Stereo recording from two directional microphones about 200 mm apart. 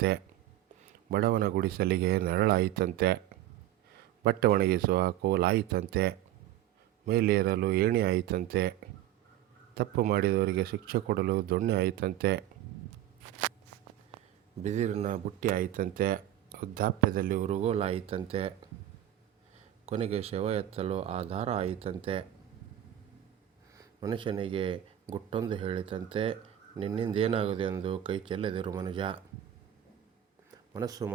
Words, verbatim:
ಬಂತಂತೆ. ಬಡವನ ಗುಡಿಸಲಿಗೆ ನೆರಳಾಯಿತಂತೆ. ಬಟ್ಟೆ ಒಣಗಿಸುವ ಕೋಲಾಯಿತಂತೆ. ಮೇಲೇರಲು ಏಣಿ ಆಯಿತಂತೆ. ತಪ್ಪು ಮಾಡಿದವರಿಗೆ ಶಿಕ್ಷೆ ಕೊಡಲು ದೊಣ್ಣೆ ಆಯಿತಂತೆ. ಬಿದಿರಿನ ಬುಟ್ಟಿ ಆಯಿತಂತೆ. ವೃದ್ಧಾಪ್ಯದಲ್ಲಿ ಉರುಗೋಲಾಯಿತಂತೆ. ಕೊನೆಗೆ ಶವ ಎತ್ತಲು ಆಧಾರ ಆಯಿತಂತೆ. ಮನುಷ್ಯನಿಗೆ ಗುಟ್ಟೊಂದು ಹೇಳಿತಂತೆ, ನಿನ್ನಿಂದೇನಾಗುವುದೆಂದು ಕೈ ಚೆಲ್ಲದಿರು ಮನುಜ. ಮನಸ್ಸು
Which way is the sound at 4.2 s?
50° right (ahead or behind).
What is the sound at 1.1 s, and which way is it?
Speech, 50° right (ahead or behind).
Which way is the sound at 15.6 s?
45° right (ahead or behind).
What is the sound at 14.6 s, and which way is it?
Speech, 35° right (ahead or behind).